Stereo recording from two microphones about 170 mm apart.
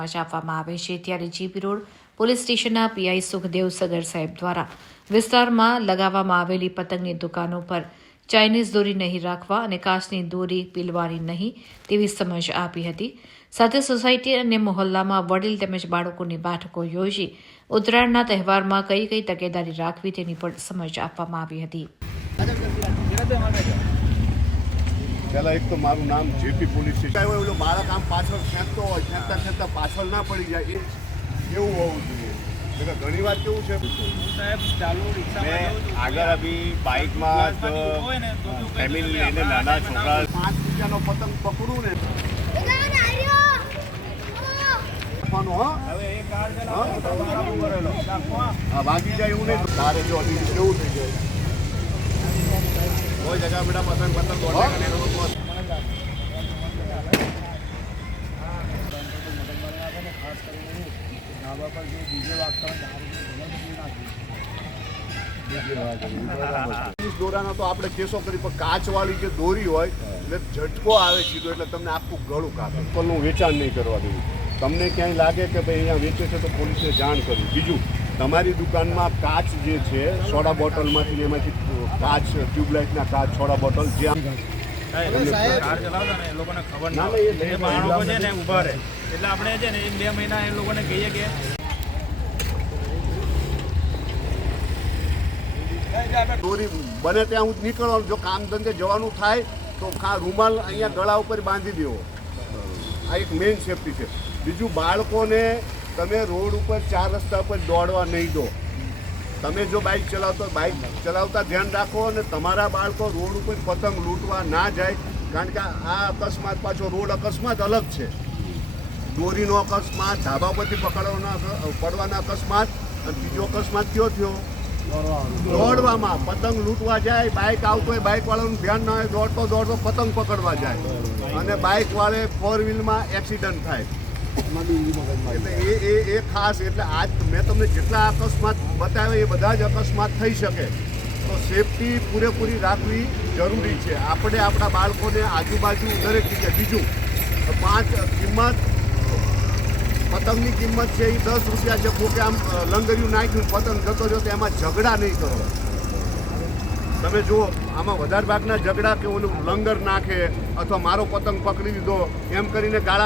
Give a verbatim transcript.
આપવામાં આવે છે ત્યારે જીપી રોડ પોલીસ સ્ટેશનના પીઆઈ સુખદેવ સગર સાહેબ દ્વારા વિસ્તારમાં લગાવવામાં આવેલી પતંગની દુકાનો પર ચાઇનીઝ દોરી નહીં રાખવા અને કાચની દોરી પીલવાની નહીં તેવી સમજ આપી હતી. સાથે સોસાયટી અને મોહલ્લામાં વડીલ તેમજ બાળકોની બેઠકો યોજી ઉત્તરાયણના તહેવારમાં કઈ કઈ તકેદારી રાખવી તેની પણ સમજ આપવામાં આવી હતી. પહેલાં એક તો મારું નામ જેપી પોલીસ સ્ટેશન હોય એટલે બાળક આમ પાછળ ખેંચતો હોય ખેંચતા ખેંચતા પાછળ ના પડી જાય એવું હોવું જોઈએ. એટલે ઘણી વાર કેવું છે સાહેબ ચાલુ મેં આગળ અભી બાઇકમાં ફેમિલી લઈને નાના છોકરા પાંચ રૂપિયાનો પતંગ પકડું ને ભાગી જાય એવું નહીં તારે જો હજી કેવું થઈ જાય કોઈ જગા બેટા પતંગ પતંગ ખાસ કરીને ધાબા પર જે ડીજે વાગતા દોરાના તો આપણે કેસો કરી પણ કાચવાળી જે દોરી હોય એટલે ઝટકો આવે સીધો એટલે તમને આખું ગળું કાપે. એપલનું વેચાણ નહીં કરવા દેવું. તમને ક્યાંય લાગે કે ભાઈ અહીંયા વેચે છે તો પોલીસને જાણ કરવી. બીજું તમારી દુકાનમાં કાચ જે છે સોડા બોટલમાંથી એમાંથી કાચ ટ્યુબલાઇટના કાચ સોડા બોટલ જે ઉભા રહે એટલે આપણે છે ને એક બે મહિના એ લોકોને કહીએ કે દોરી બને ત્યાં હું નીકળવાનું. જો કામ ધંધે જવાનું થાય તો રૂમાલ અહીંયા ગળા ઉપર બાંધી દેવો. આ એક મેઇન સેફટી છે. બીજું બાળકોને તમે રોડ ઉપર ચાર રસ્તા પર દોડવા નહીં દો. તમે જો બાઇક ચલાવતો બાઇક ચલાવતા ધ્યાન રાખો અને તમારા બાળકો રોડ ઉપર પતંગ લૂંટવા ના જાય. કારણ કે આ અકસ્માત પાછો રોડ અકસ્માત અલગ છે. દોરીનો અકસ્માત, ધાબા પરથી પકડવાના પડવાના અકસ્માત, અને બીજો અકસ્માત કયો થયો દોડવામાં. પતંગ લૂંટવા જાય, બાઇક આવતો હોય બાઇકવાળાનું ધ્યાન ના હોય, દોડતો દોડતો પતંગ પકડવા જાય અને બાઇકવાળે ફોર વ્હીલમાં એક્સિડન્ટ થાય. એટલે એ એ એ ખાસ એટલે આજ મેં તમને જેટલા અકસ્માત બતાવ્યા એ બધા જ અકસ્માત થઈ શકે તો સેફટી પૂરેપૂરી રાખવી જરૂરી છે. આપણે આપણા બાળકોને આજુબાજુ દરેક જગ્યાએ બીજું પાંચ કિંમત પતંગની કિંમત છે એ દસ રૂપિયા છે. કે આમ લંગરિયું નાખ્યું પતંગ જતો જતો એમાં ઝઘડા નહીં કરો. તમે જુઓ આમાં વધારે ભાગના ઝઘડા કે ઓલું લંગર નાખે અથવા મારો પતંગ પકડી દીધો એમ કરીને ગાળા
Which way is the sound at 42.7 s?
50° right (ahead or behind).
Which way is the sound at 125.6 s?
5° left (ahead or behind).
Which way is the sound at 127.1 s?
5° left (ahead or behind).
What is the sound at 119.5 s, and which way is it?
Speech, 5° left (ahead or behind).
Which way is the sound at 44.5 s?
30° right (ahead or behind).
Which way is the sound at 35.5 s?
Centre (ahead or behind).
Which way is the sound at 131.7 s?
Centre (ahead or behind).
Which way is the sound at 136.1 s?
Centre (ahead or behind).